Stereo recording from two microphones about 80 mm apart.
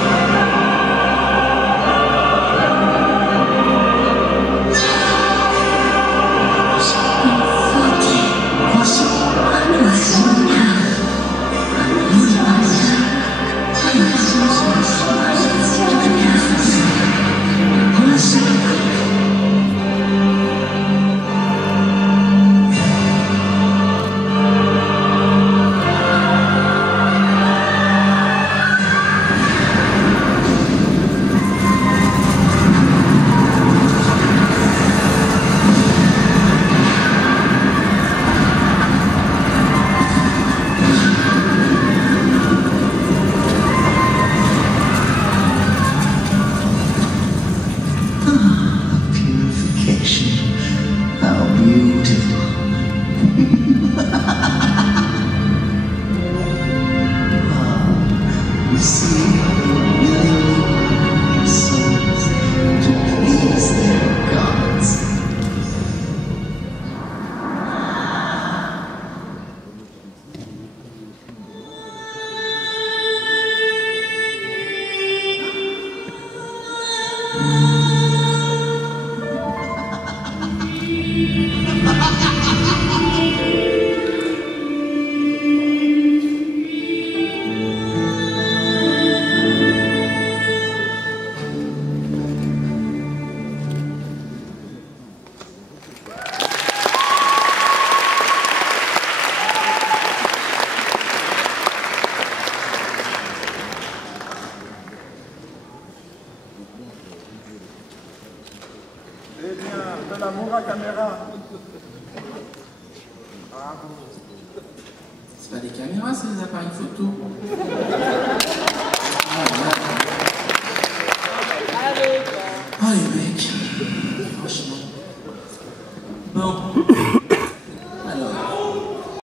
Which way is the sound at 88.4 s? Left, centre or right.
Left.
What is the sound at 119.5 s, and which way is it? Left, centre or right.
Applause, centre.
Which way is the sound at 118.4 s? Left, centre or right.
Centre.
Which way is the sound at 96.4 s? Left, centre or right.
Left.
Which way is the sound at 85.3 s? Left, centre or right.
Centre.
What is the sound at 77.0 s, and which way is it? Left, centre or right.
Music, centre.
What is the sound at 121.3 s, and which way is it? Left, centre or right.
Music, centre.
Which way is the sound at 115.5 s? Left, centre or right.
Centre.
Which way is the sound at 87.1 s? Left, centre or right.
Centre.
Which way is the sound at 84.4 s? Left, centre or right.
Centre.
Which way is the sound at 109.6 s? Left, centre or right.
Centre.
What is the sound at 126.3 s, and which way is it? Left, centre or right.
Cough, centre.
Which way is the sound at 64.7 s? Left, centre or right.
Centre.